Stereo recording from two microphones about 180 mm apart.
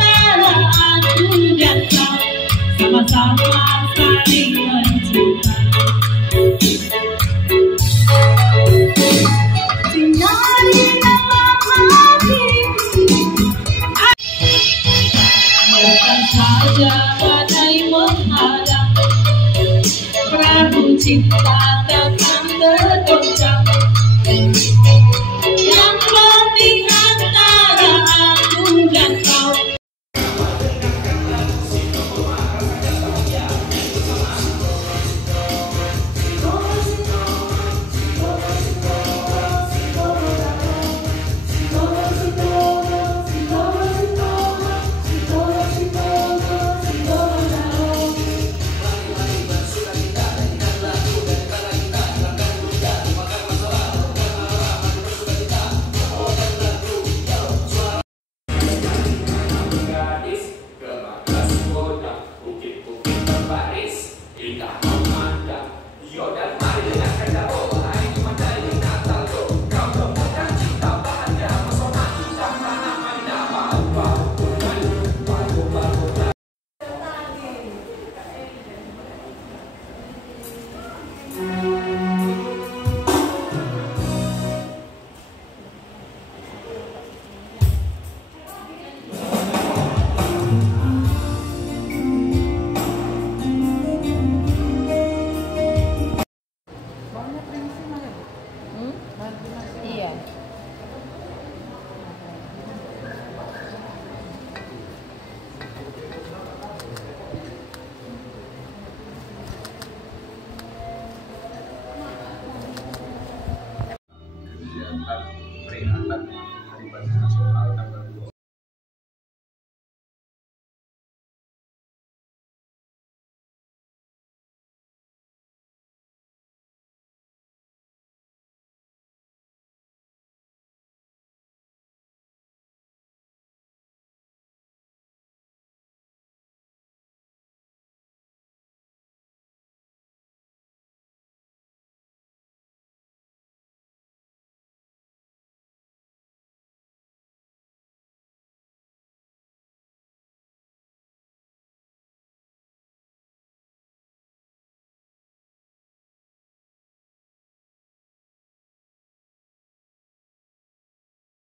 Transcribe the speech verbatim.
Sama-sama saling mencinta. Cinta di dalam hati, biarkan saja badai menghadang, perahu cinta takkan tergoncang. Yang penting antara aku dan kau. Peringatan Hari Batik Nasional tanggal dua.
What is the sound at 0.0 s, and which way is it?
Music, 50° left (ahead or behind).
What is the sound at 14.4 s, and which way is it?
Music, 50° left (ahead or behind).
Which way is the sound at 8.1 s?
30° left (ahead or behind).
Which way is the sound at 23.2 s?
60° left (ahead or behind).